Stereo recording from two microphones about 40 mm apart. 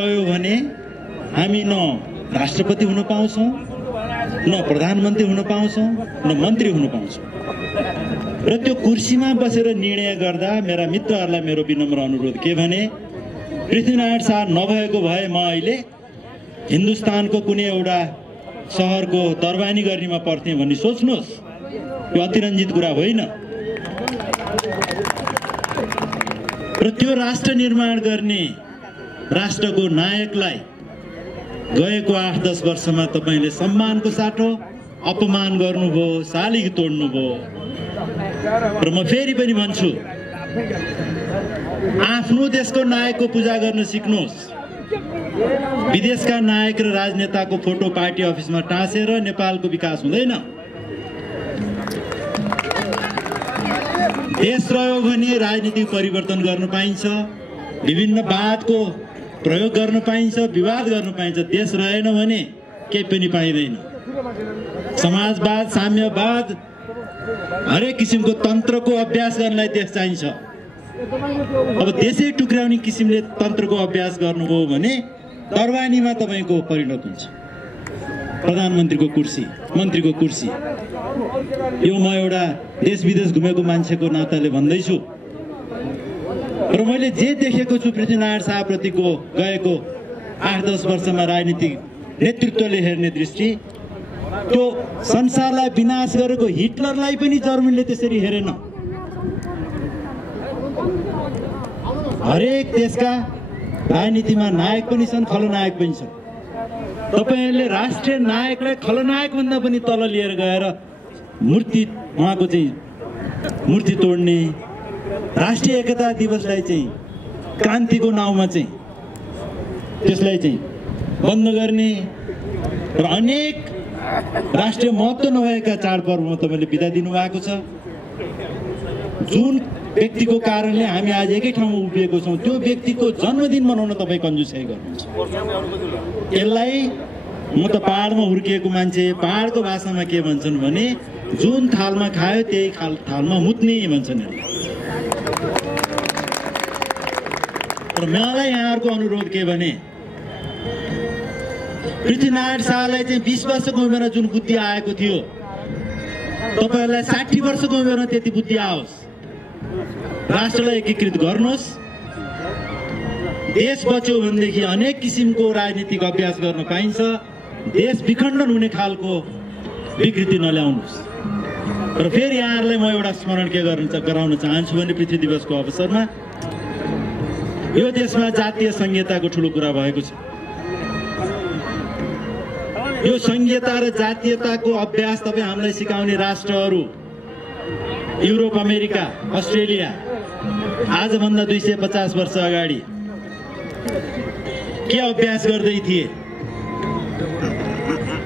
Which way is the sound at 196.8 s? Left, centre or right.
Right.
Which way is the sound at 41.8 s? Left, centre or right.
Right.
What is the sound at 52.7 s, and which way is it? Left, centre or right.
Run, left.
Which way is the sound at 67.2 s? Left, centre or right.
Right.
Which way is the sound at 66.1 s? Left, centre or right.
Right.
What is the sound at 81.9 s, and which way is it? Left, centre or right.
A man's voice, right.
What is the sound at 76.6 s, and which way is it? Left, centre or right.
A man's voice, right.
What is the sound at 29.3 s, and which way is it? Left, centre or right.
A man's voice, right.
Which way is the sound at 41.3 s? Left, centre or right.
Right.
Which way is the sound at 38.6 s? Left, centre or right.
Right.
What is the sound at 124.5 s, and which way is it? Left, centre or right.
A man's voice, right.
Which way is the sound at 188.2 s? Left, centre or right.
Right.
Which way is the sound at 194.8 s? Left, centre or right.
Right.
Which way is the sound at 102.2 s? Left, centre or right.
Right.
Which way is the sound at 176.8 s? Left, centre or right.
Right.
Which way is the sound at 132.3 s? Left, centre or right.
Right.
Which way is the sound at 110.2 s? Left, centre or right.
Right.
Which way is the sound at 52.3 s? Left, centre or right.
Left.